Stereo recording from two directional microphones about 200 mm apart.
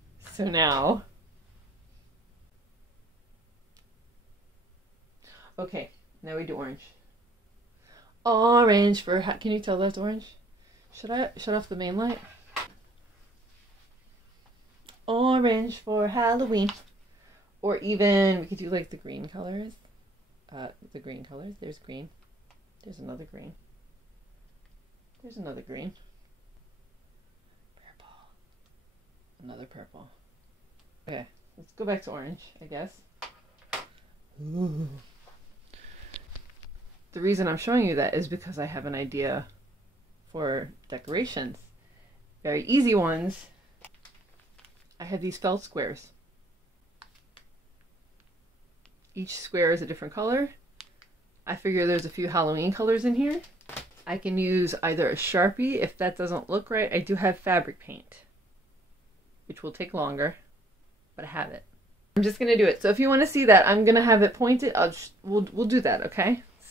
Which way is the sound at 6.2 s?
15° right (ahead or behind).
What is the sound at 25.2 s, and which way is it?
Speech, 15° right (ahead or behind).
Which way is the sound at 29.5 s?
25° right (ahead or behind).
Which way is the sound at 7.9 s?
20° right (ahead or behind).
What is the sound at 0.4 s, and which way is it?
Speech, 20° right (ahead or behind).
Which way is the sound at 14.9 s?
25° right (ahead or behind).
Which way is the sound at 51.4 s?
15° right (ahead or behind).